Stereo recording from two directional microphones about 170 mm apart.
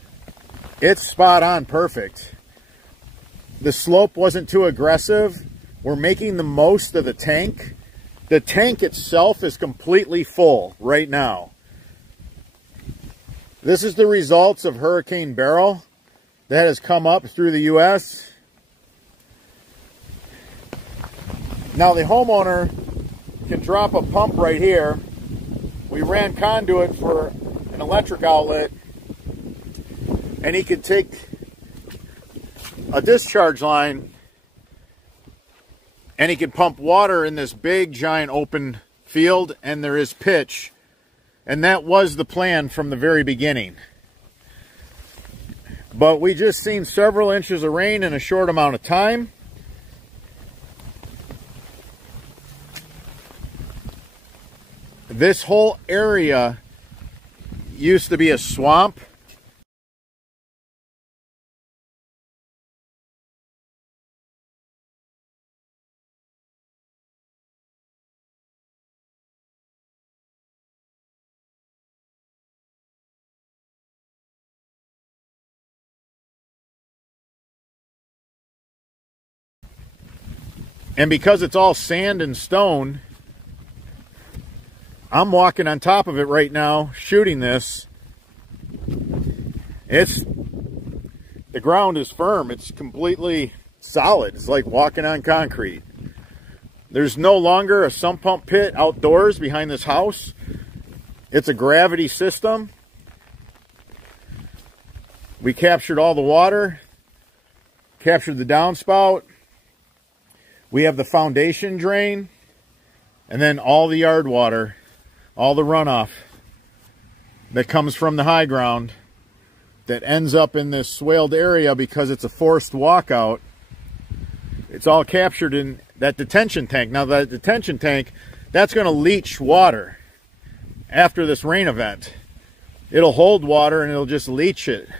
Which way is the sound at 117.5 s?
Centre (ahead or behind).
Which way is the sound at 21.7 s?
20° right (ahead or behind).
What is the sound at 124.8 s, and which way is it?
Speech, 10° right (ahead or behind).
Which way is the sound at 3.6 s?
15° right (ahead or behind).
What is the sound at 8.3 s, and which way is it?
Speech, 5° right (ahead or behind).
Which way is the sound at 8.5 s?
25° right (ahead or behind).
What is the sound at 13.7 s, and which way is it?
Speech, 25° right (ahead or behind).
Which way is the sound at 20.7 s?
Centre (ahead or behind).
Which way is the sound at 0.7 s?
15° right (ahead or behind).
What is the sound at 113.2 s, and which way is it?
Speech, 5° right (ahead or behind).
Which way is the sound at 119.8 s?
20° right (ahead or behind).